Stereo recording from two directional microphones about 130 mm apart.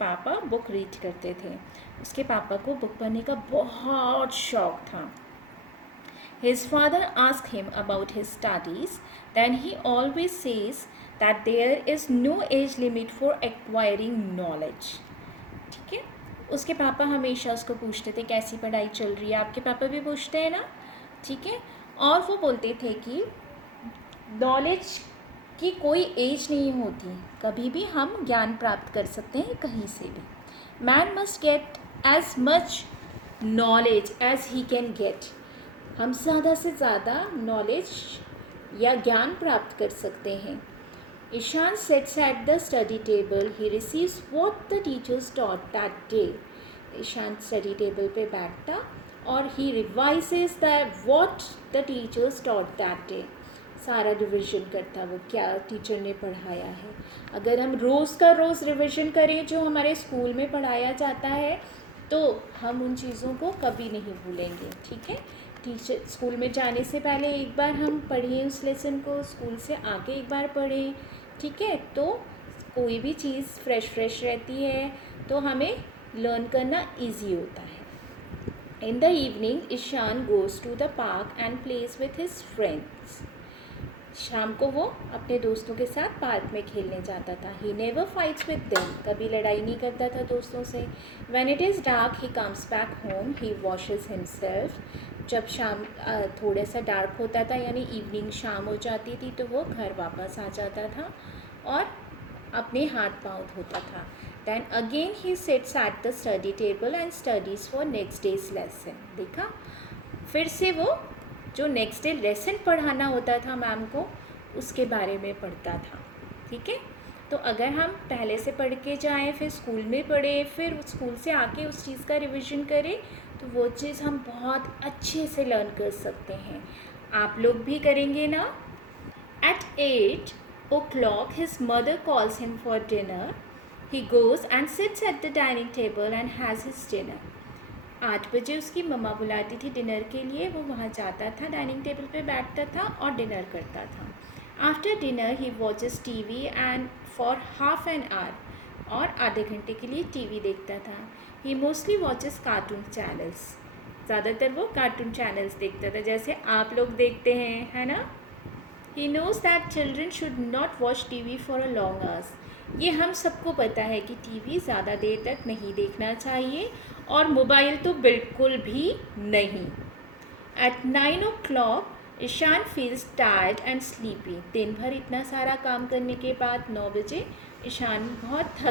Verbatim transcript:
पापा book read करते थे। उसके पापा को बुक पढ़ने का बहुत शौक था। His father asked him about his studies. Then he always says that there is no age limit for acquiring knowledge. ठीक है, उसके पापा हमेशा उसको पूछते थे कैसी पढ़ाई चल रही है। आपके पापा भी पूछते हैं ना, ठीक है। और वो बोलते थे कि नॉलेज की कोई एज नहीं होती, कभी भी हम ज्ञान प्राप्त कर सकते हैं कहीं से भी। Man must get as much knowledge as he can get. हम ज़्यादा से ज़्यादा नॉलेज या ज्ञान प्राप्त कर सकते हैं। Ishan seats at the study table, he receives what the teachers taught that day. Ishan study table पे बैठता और ही रिवाइजेस the what the teachers taught that day. सारा रिविज़न करता वो क्या टीचर ने पढ़ाया है। अगर हम रोज़ का रोज़ रिविज़न करें जो हमारे स्कूल में पढ़ाया जाता है तो हम उन चीज़ों को कभी नहीं भूलेंगे, ठीक है। टीचर स्कूल में जाने से पहले एक बार हम पढ़ें उस लेसन को, स्कूल से आके एक बार पढ़ें, ठीक है। तो कोई भी चीज़ फ्रेश फ्रेश रहती है तो हमें लर्न करना ईजी होता है। In the evening Ishan goes to the park and plays with his friends. शाम को वो अपने दोस्तों के साथ पार्क में खेलने जाता था। He never fights with them, कभी लड़ाई नहीं करता था दोस्तों से। When it is dark he comes back home, he washes himself. जब शाम थोड़ा सा डार्क होता था यानी इवनिंग शाम हो जाती थी तो वो घर वापस आ जाता था और अपने हाथ पाँव धोता था। Then again he sits at the study table and studies for next days lesson. देखा, फिर से वो जो नेक्स्ट डे लेसन पढ़ाना होता था मैम को उसके बारे में पढ़ता था, ठीक है। तो अगर हम पहले से पढ़ के जाएँ, फिर स्कूल में पढ़ें, फिर स्कूल से आके उस चीज़ का रिवीजन करें तो वो चीज़ हम बहुत अच्छे से लर्न कर सकते हैं। आप लोग भी करेंगे ना। Eight eight O clock his mother calls him for dinner. He goes and seats at the dining table and has his dinner. आठ बजे उसकी मम्मा बुलाती थी डिनर के लिए, वो वहाँ जाता था, डाइनिंग टेबल पे बैठता था और डिनर करता था। After dinner he watches TV and for half an hour, और आधे घंटे के लिए टीवी देखता था। ही मोस्टली वॉचेस कार्टून चैनल्स, ज़्यादातर वो कार्टून चैनल्स देखता था जैसे आप लोग देखते हैं, है ना। He knows that children should not watch T V for a long hours. ये हम सबको पता है कि टीवी ज़्यादा देर तक नहीं देखना चाहिए और मोबाइल तो बिल्कुल भी नहीं। Eight nine O clock Ishan feels tired and sleepy. दिन भर इतना सारा काम करने के बाद नौ बजे ईशान बहुत थक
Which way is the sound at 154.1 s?
60° left (ahead or behind).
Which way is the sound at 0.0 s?
55° left (ahead or behind).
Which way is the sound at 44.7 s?
45° left (ahead or behind).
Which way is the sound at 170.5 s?
60° left (ahead or behind).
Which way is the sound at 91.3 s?
40° left (ahead or behind).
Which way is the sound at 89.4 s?
45° left (ahead or behind).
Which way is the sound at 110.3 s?
55° left (ahead or behind).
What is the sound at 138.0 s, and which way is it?
A woman's voice, 60° left (ahead or behind).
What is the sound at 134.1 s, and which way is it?
A woman's voice, 65° left (ahead or behind).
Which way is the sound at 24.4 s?
25° left (ahead or behind).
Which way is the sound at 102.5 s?
45° left (ahead or behind).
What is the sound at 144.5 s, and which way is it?
A woman's voice, 65° left (ahead or behind).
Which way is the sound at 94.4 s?
45° left (ahead or behind).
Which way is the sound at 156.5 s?
60° left (ahead or behind).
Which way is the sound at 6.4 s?
60° left (ahead or behind).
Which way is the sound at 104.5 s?
50° left (ahead or behind).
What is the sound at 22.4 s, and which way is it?
A woman's voice, 40° left (ahead or behind).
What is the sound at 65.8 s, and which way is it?
A woman's voice, 40° left (ahead or behind).